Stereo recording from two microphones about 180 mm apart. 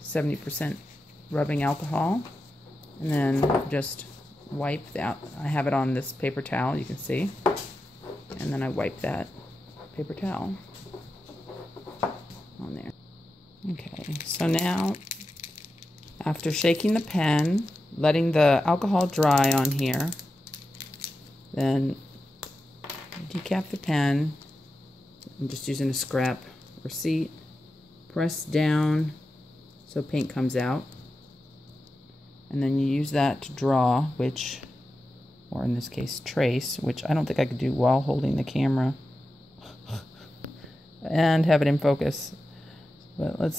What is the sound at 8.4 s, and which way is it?
Speech, 10° left (ahead or behind).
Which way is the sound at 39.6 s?
Centre (ahead or behind).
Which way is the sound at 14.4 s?
5° left (ahead or behind).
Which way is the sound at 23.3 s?
Centre (ahead or behind).